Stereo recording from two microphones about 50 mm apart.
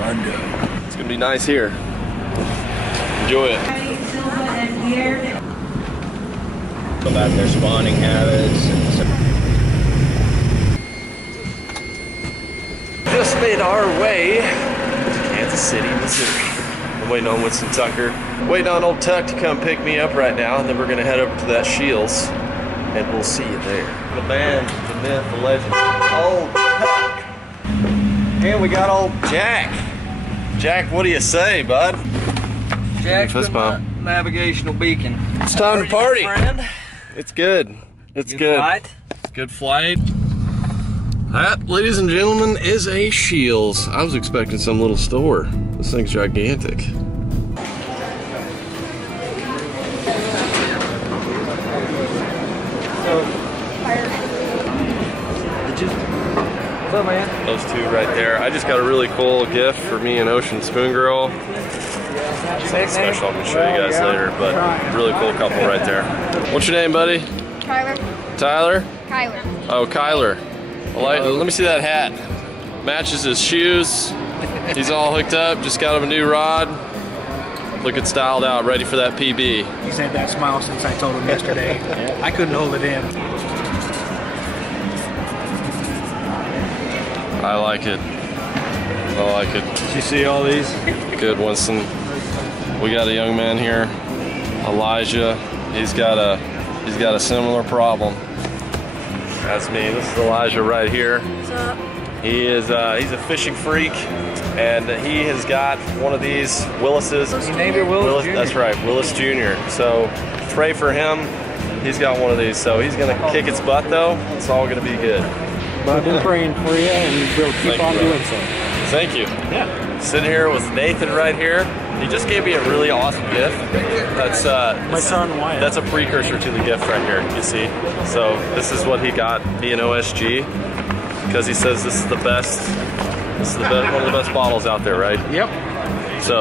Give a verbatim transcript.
It's gonna be nice here. Enjoy it. About their spawning habits. Just made our way to Kansas City, Missouri. I'm waiting on Winston Tucker. Waiting on old Tuck to come pick me up right now, and then we're gonna head over to that Shields, and we'll see you there. The man, the myth, the legend, old Tuck. And we got old Jack. Jack, what do you say, bud? Jack's been my navigational beacon. It's time to party. Friend? It's good. It's good. Good flight. Good flight. That, ladies and gentlemen, is a Shields. I was expecting some little store. This thing's gigantic. What's up, man? Those two right there. I just got a really cool gift for me and Ocean Spoon Girl. Something special I'm gonna show you guys later, but really cool couple right there. What's your name, buddy? Tyler. Tyler? Kyler. Oh, Kyler. Like, let me see that hat. Matches his shoes. He's all hooked up, just got him a new rod. Looking styled out, ready for that P B. He's had that smile since I told him yesterday. I couldn't hold it in. I like it. I like it. Did you see all these? Good, Winston. We got a young man here, Elijah. He's got a he's got a similar problem. That's me. This is Elijah right here. What's up? He is uh, he's a fishing freak, and he has got one of these Willis's. You named it Willis, Willis Junior That's right, Willis Junior So pray for him. He's got one of these, so he's gonna kick its butt though. It's all gonna be good. But I've been praying for you, and we'll keep Thank on you, doing so. Thank you. Yeah. Sitting here with Nathan right here. He just gave me a really awesome gift. That's uh, my son Wyatt. That's a precursor to the gift right here, you see. So this is what he got me and O S G, because he says this is the best. This is the best, one of the best bottles out there, right? Yep.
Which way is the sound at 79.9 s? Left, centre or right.
Left.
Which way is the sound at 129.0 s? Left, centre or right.
Left.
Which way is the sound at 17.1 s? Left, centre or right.
Centre.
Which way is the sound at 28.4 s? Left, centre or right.
Centre.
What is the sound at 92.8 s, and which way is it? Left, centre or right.
Speech, centre.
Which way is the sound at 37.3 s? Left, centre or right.
Left.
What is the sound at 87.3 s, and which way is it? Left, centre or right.
Speech, centre.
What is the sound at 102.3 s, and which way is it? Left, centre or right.
Speech, left.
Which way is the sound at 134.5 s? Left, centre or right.
Left.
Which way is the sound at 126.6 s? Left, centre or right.
Centre.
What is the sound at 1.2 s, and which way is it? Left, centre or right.
Speech, centre.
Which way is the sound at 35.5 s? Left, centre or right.
Left.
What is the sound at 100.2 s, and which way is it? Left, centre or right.
Speech, left.